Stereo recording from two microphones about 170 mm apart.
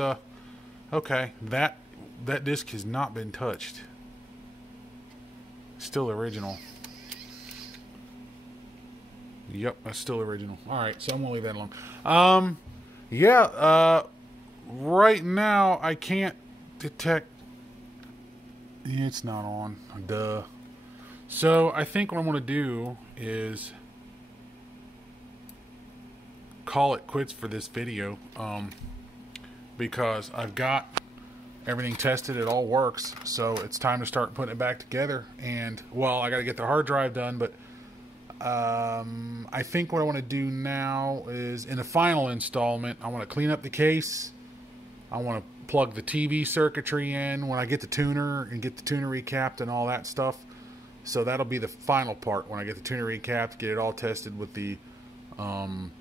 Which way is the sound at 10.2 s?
30° right (ahead or behind).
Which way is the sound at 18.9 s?
30° right (ahead or behind).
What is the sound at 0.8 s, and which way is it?
Speech, 5° left (ahead or behind).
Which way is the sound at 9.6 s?
Centre (ahead or behind).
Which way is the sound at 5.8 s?
Centre (ahead or behind).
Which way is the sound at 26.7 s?
5° right (ahead or behind).